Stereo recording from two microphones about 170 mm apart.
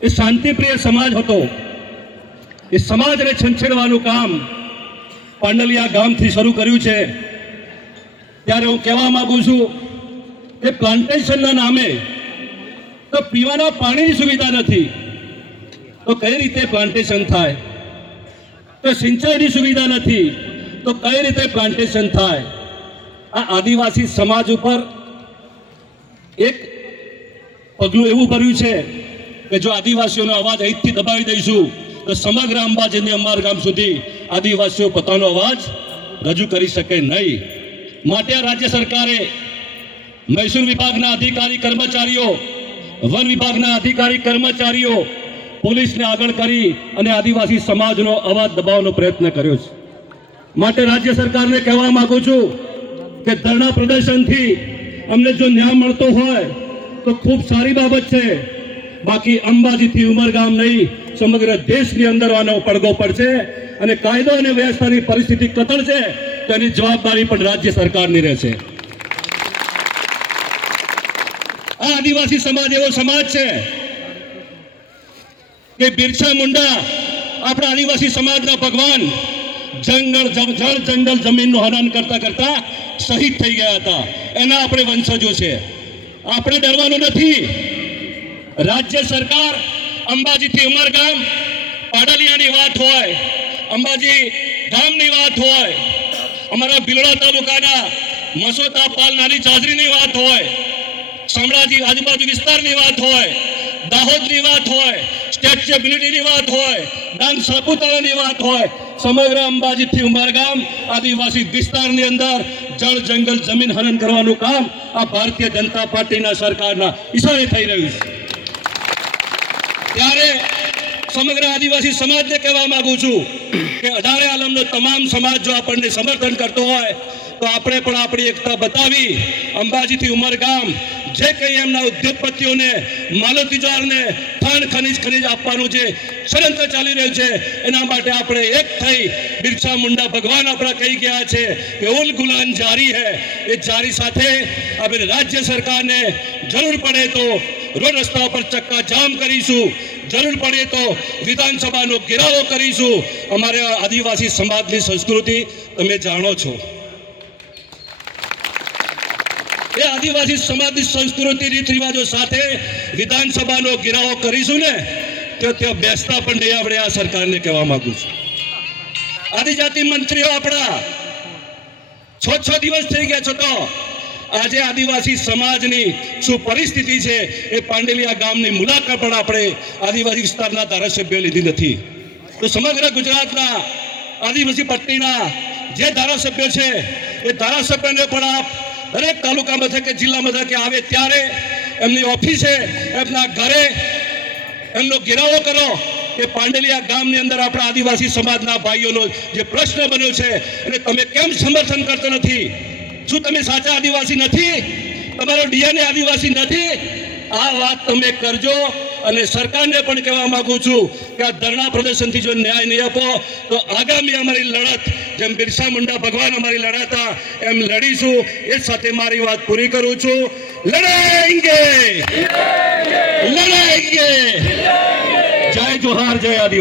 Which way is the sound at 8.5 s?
35° right (ahead or behind).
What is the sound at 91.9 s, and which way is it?
A man's voice, 65° right (ahead or behind).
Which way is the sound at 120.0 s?
70° right (ahead or behind).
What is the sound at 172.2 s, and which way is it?
A man's voice, 65° right (ahead or behind).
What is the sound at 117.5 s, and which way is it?
A man's voice, 60° right (ahead or behind).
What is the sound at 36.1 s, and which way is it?
A man's voice, 30° right (ahead or behind).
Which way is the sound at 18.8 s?
35° right (ahead or behind).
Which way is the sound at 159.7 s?
65° right (ahead or behind).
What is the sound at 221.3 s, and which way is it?
A man's voice, 65° right (ahead or behind).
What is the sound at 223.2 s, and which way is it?
A man's voice, 60° right (ahead or behind).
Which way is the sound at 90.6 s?
65° right (ahead or behind).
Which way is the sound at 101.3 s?
65° right (ahead or behind).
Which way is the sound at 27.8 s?
35° right (ahead or behind).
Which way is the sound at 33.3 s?
20° right (ahead or behind).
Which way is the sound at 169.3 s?
65° right (ahead or behind).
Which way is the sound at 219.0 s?
65° right (ahead or behind).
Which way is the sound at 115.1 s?
60° right (ahead or behind).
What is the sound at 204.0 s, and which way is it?
A man's voice, 70° right (ahead or behind).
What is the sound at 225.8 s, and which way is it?
A man's voice, 30° right (ahead or behind).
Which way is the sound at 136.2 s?
70° right (ahead or behind).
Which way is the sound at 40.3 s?
25° right (ahead or behind).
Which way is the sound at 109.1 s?
35° right (ahead or behind).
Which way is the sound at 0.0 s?
35° right (ahead or behind).